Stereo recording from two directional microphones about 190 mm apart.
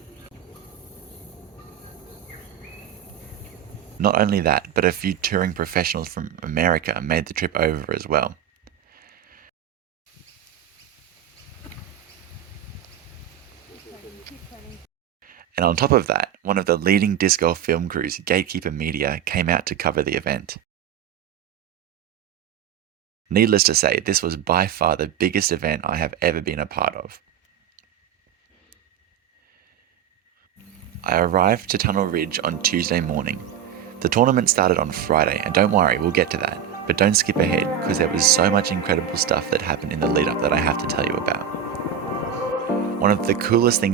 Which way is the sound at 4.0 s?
50° right (ahead or behind).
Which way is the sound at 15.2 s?
45° right (ahead or behind).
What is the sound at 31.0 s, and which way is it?
Speech, 50° right (ahead or behind).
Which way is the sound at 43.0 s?
50° right (ahead or behind).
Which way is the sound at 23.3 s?
50° right (ahead or behind).